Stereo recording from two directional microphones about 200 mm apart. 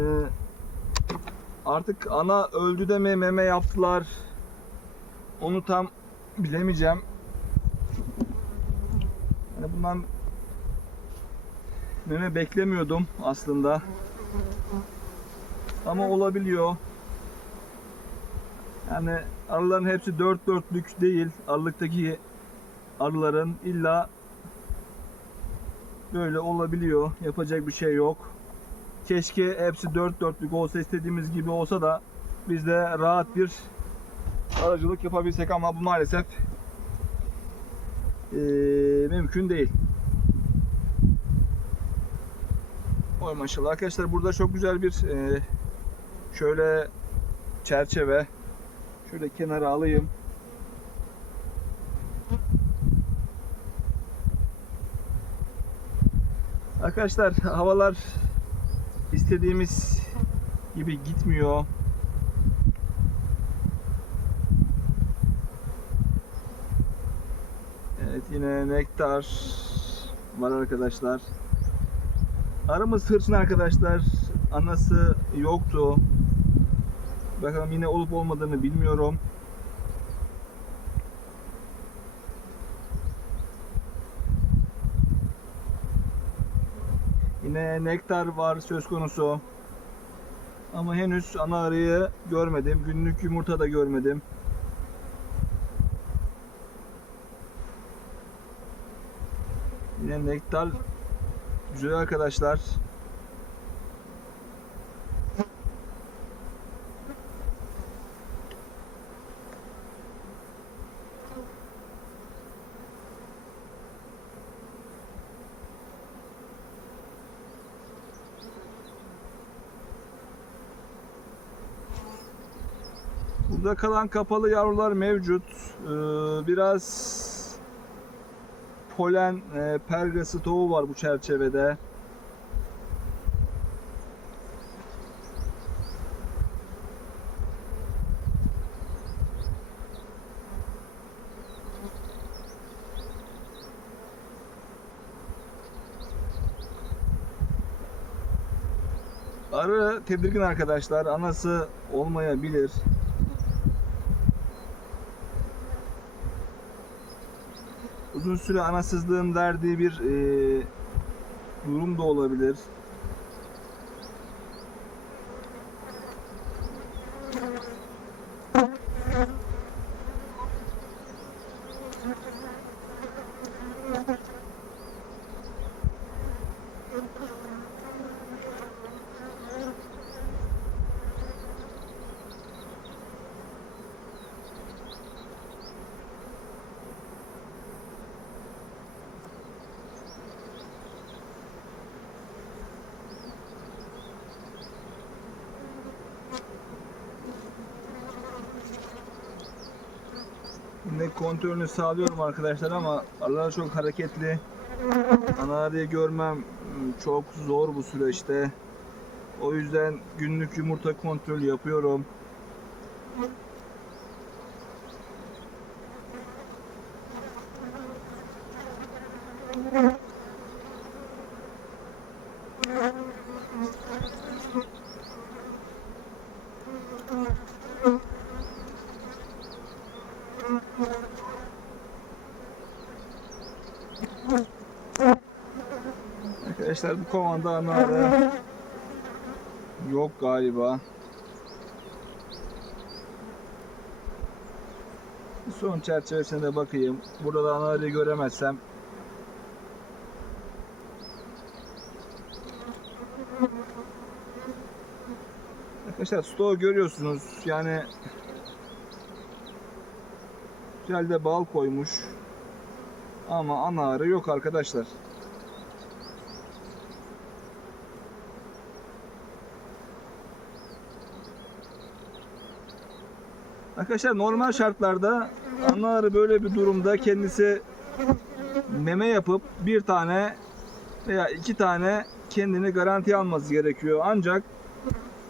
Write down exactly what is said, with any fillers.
Ee, artık ana öldü de mi meme yaptılar, onu tam bilemeyeceğim. Yani bundan meme beklemiyordum aslında. Ama olabiliyor. Yani arıların hepsi dört dörtlük değil. Arılıktaki arıların illa böyle olabiliyor. Yapacak bir şey yok. Keşke hepsi dört dörtlük olsa, istediğimiz gibi olsa da biz de rahat bir arıcılık yapabilsek, ama bu maalesef ee, mümkün değil. Oy maşallah arkadaşlar, burada çok güzel bir e, şöyle çerçeve, şöyle kenara alayım. Arkadaşlar havalar istediğimiz gibi gitmiyor. Evet, yine nektar var arkadaşlar. Arımız hırçın arkadaşlar. Anası yoktu. Bakalım yine olup olmadığını bilmiyorum. Yine nektar var söz konusu. Ama henüz ana arıyı görmedim. Günlük yumurta da görmedim. Yine nektar güzel arkadaşlar. Burada kalan kapalı yavrular mevcut. Ee, biraz polen e, pergası tohumu var bu çerçevede. Arı tedirgin arkadaşlar. Anası olmayabilir. Uzun süre anasızlığın verdiği bir e, durum da olabilir. Yine kontrolünü sağlıyorum arkadaşlar, ama arılar çok hareketli. Ana arıyı görmem çok zor bu süreçte. O yüzden günlük yumurta kontrolü yapıyorum. Arkadaşlar bu kovanda ana arı yok galiba. Son çerçevesine de bakayım. Burada da ana arıyı göremezsem arkadaşlar stoğu görüyorsunuz. Yani güzel de bal koymuş. Ama ana arı yok arkadaşlar. Arkadaşlar normal şartlarda ana arı böyle bir durumda kendisi meme yapıp bir tane veya iki tane kendini garantiye alması gerekiyor. Ancak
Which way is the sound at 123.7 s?
Centre (ahead or behind).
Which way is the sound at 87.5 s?
5° left (ahead or behind).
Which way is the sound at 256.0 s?
5° right (ahead or behind).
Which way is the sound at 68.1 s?
Centre (ahead or behind).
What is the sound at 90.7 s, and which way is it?
Speech, 5° left (ahead or behind).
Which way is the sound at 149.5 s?
Centre (ahead or behind).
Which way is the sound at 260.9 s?
5° right (ahead or behind).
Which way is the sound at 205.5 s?
Centre (ahead or behind).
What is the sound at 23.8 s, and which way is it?
Speech, 10° left (ahead or behind).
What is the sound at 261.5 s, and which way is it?
Speech, 5° right (ahead or behind).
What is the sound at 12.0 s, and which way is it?
Speech, 10° left (ahead or behind).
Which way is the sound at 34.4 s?
25° right (ahead or behind).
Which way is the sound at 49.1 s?
10° right (ahead or behind).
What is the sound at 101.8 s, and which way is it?
Speech, centre (ahead or behind).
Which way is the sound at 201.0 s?
Centre (ahead or behind).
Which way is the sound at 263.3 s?
Centre (ahead or behind).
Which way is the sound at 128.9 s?
5° left (ahead or behind).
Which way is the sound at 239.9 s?
Centre (ahead or behind).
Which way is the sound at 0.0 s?
20° left (ahead or behind).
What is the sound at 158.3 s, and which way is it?
Speech, centre (ahead or behind).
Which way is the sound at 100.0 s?
Centre (ahead or behind).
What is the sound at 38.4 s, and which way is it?
Speech, 5° left (ahead or behind).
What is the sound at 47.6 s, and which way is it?
Speech, 10° left (ahead or behind).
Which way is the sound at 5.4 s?
5° left (ahead or behind).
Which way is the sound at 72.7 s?
5° left (ahead or behind).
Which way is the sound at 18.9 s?
10° left (ahead or behind).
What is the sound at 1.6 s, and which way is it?
Speech, 20° left (ahead or behind).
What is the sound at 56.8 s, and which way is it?
Speech, 5° left (ahead or behind).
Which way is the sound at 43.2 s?
Centre (ahead or behind).